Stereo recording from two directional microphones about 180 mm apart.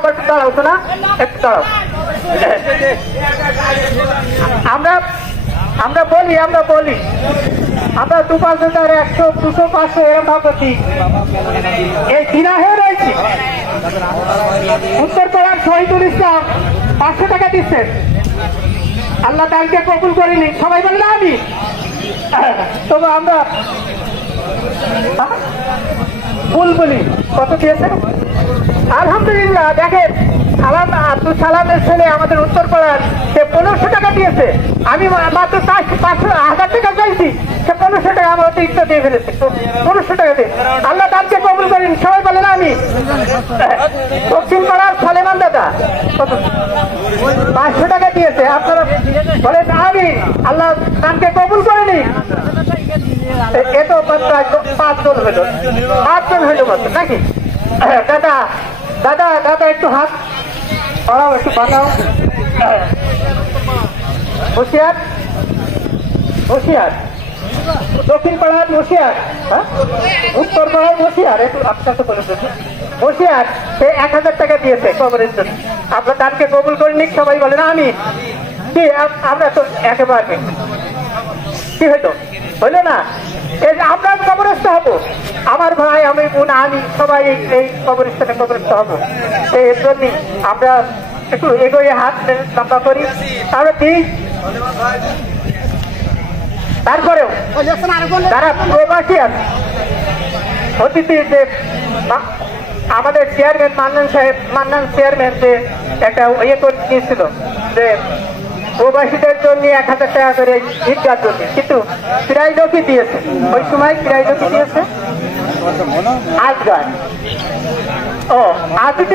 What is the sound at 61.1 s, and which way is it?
A man's voice, 10° right (ahead or behind).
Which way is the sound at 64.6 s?
20° left (ahead or behind).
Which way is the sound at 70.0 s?
55° left (ahead or behind).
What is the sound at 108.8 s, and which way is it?
A man's voice, 5° left (ahead or behind).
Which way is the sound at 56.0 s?
5° left (ahead or behind).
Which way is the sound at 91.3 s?
5° left (ahead or behind).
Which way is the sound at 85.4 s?
15° left (ahead or behind).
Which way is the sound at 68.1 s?
35° left (ahead or behind).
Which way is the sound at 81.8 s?
5° left (ahead or behind).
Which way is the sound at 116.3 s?
10° left (ahead or behind).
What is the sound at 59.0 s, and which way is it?
A woman's voice, 15° right (ahead or behind).